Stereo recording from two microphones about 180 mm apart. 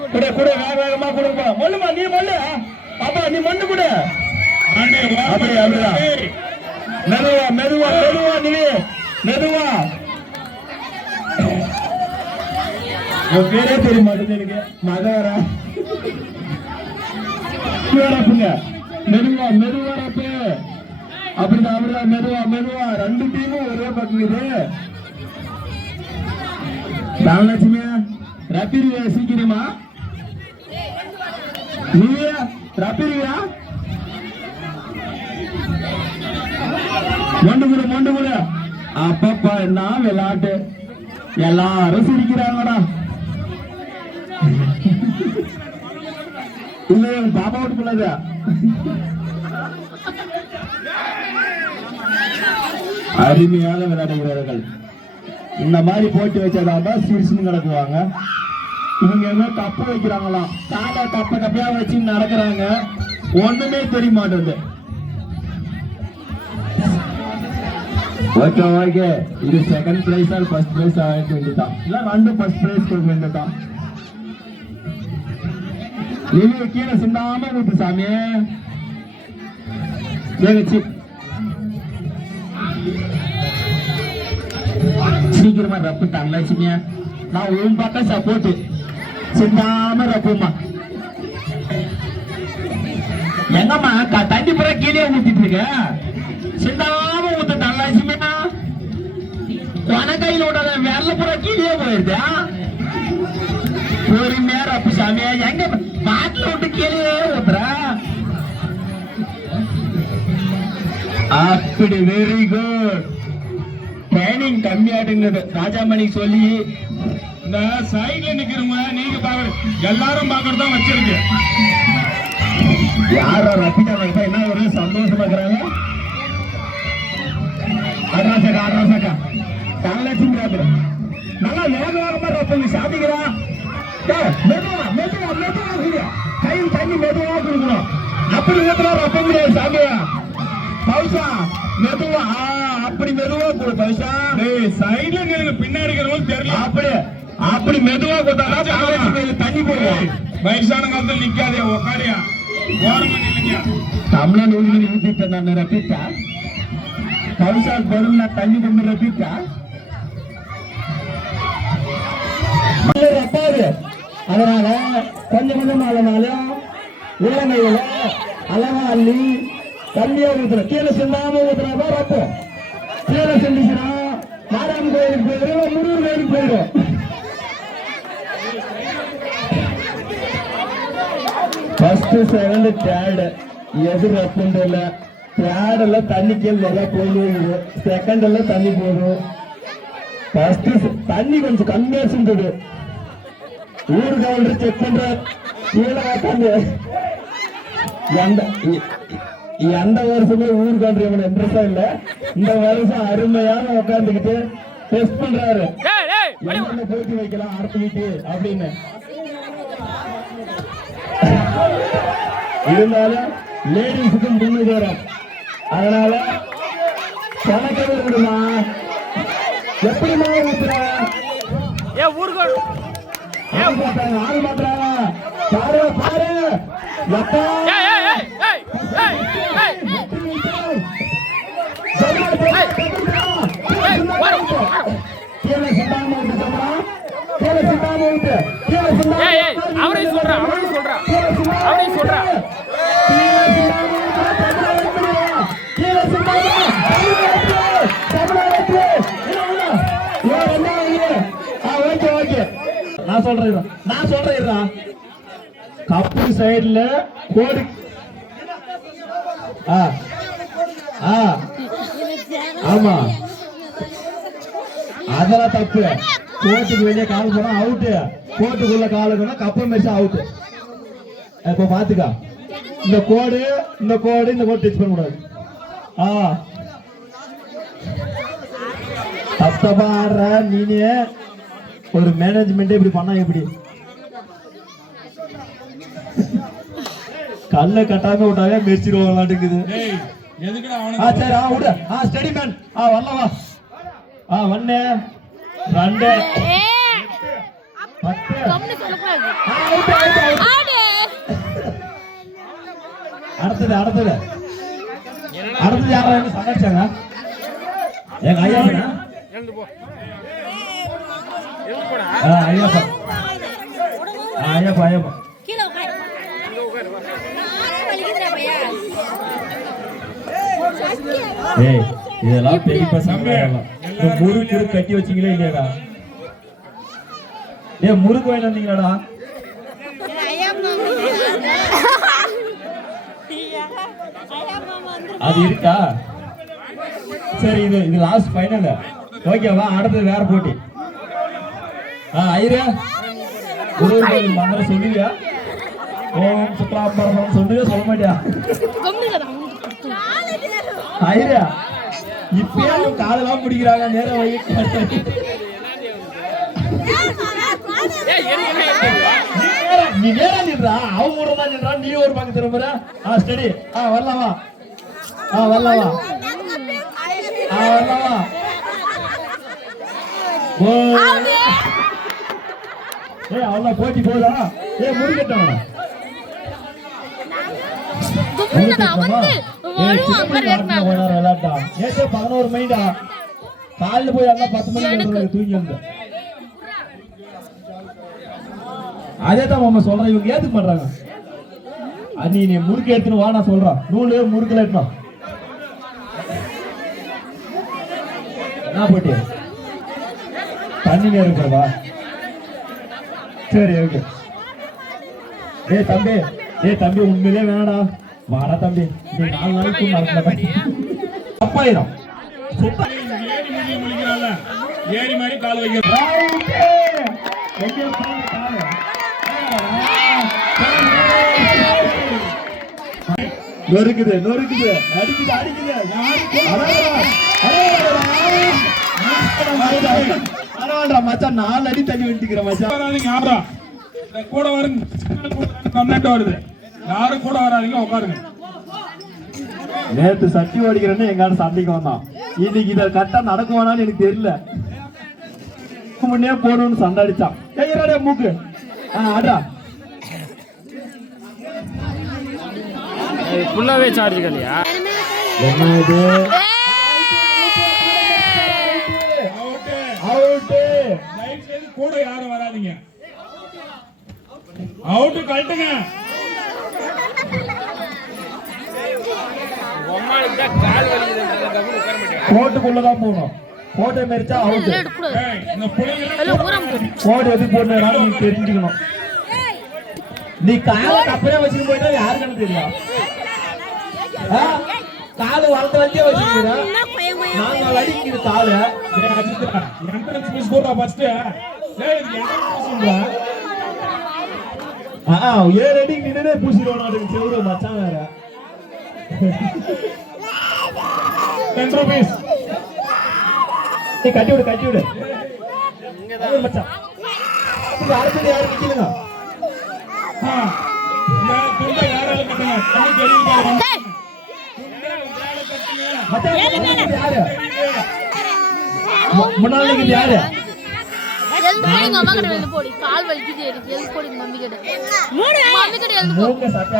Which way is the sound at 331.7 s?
15° right (ahead or behind).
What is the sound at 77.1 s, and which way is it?
A man's voice, 5° right (ahead or behind).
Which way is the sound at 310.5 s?
30° left (ahead or behind).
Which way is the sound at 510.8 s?
30° left (ahead or behind).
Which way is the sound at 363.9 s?
15° right (ahead or behind).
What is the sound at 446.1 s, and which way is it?
A man's voice, 10° right (ahead or behind).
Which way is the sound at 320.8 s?
20° left (ahead or behind).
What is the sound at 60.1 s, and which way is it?
Speech, 5° right (ahead or behind).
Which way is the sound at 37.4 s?
10° right (ahead or behind).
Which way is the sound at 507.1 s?
40° left (ahead or behind).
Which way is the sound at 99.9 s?
10° right (ahead or behind).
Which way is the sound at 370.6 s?
15° right (ahead or behind).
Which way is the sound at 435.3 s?
Centre (ahead or behind).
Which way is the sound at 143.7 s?
10° right (ahead or behind).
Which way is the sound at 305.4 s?
70° left (ahead or behind).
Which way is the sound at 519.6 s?
40° left (ahead or behind).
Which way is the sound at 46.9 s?
10° right (ahead or behind).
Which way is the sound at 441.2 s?
10° right (ahead or behind).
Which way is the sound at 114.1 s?
10° right (ahead or behind).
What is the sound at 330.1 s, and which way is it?
Chatter, 45° left (ahead or behind).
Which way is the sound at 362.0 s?
10° right (ahead or behind).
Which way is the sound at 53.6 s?
5° right (ahead or behind).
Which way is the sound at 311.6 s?
55° left (ahead or behind).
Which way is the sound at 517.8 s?
65° left (ahead or behind).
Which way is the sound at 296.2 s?
35° right (ahead or behind).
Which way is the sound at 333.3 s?
40° left (ahead or behind).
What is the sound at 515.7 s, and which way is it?
Speech, 30° left (ahead or behind).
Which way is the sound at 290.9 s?
10° right (ahead or behind).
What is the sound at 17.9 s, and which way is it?
A man's voice, 5° right (ahead or behind).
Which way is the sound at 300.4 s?
25° right (ahead or behind).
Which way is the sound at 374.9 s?
80° right.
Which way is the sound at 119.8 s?
5° right (ahead or behind).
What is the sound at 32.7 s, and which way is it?
Speech, 5° right (ahead or behind).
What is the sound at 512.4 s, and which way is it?
Speech, 35° left (ahead or behind).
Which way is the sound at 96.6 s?
10° right (ahead or behind).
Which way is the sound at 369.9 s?
60° left (ahead or behind).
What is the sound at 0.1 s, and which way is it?
A man's voice, 10° right (ahead or behind).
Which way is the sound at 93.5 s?
10° right (ahead or behind).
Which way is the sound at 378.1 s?
20° right (ahead or behind).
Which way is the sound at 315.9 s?
60° right (ahead or behind).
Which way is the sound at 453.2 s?
5° right (ahead or behind).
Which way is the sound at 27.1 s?
10° right (ahead or behind).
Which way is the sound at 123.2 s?
Centre (ahead or behind).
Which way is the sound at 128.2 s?
10° right (ahead or behind).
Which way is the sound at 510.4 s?
10° left (ahead or behind).